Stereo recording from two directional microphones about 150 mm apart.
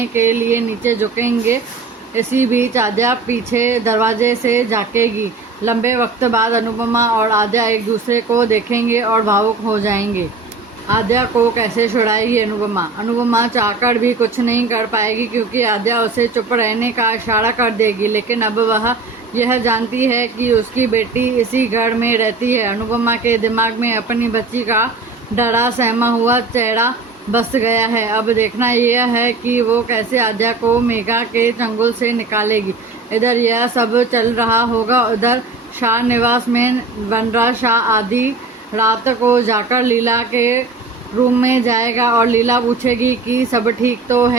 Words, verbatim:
के लिए नीचे झुकेंगे। इसी बीच आद्या पीछे दरवाजे से झांकेगी। लंबे वक्त बाद अनुपमा और आद्या एक दूसरे को देखेंगे और भावुक हो जाएंगे। आद्या को कैसे छुड़ाएगी अनुपमा? अनुपमा चाहकर भी कुछ नहीं कर पाएगी क्योंकि आद्या उसे चुप रहने का इशारा कर देगी। लेकिन अब वह यह जानती है कि उसकी बेटी इसी घर में रहती है। अनुपमा के दिमाग में अपनी बच्ची का डरा सहमा हुआ चेहरा बस गया है। अब देखना यह है कि वो कैसे आद्या को मेघा के चंगुल से निकालेगी। इधर यह सब चल रहा होगा, उधर शाह निवास में बनरा शाह आदि रात को जाकर लीला के रूम में जाएगा और लीला पूछेगी कि सब ठीक तो है।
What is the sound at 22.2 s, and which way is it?
Speech, 15° right (ahead or behind).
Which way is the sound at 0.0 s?
15° right (ahead or behind).